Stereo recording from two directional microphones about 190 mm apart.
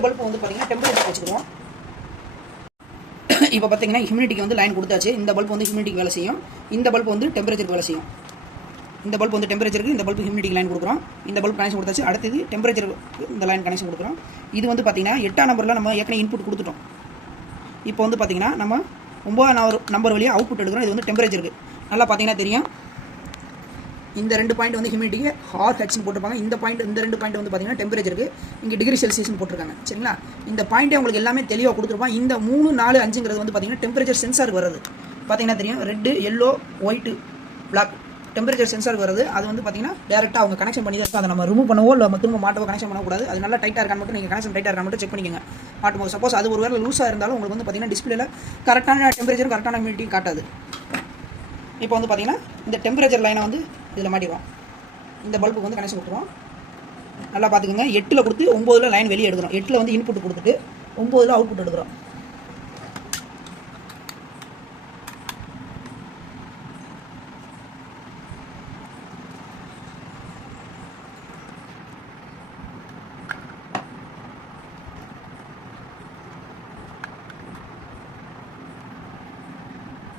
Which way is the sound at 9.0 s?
40° right (ahead or behind).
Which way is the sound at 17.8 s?
40° right (ahead or behind).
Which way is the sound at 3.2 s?
55° right (ahead or behind).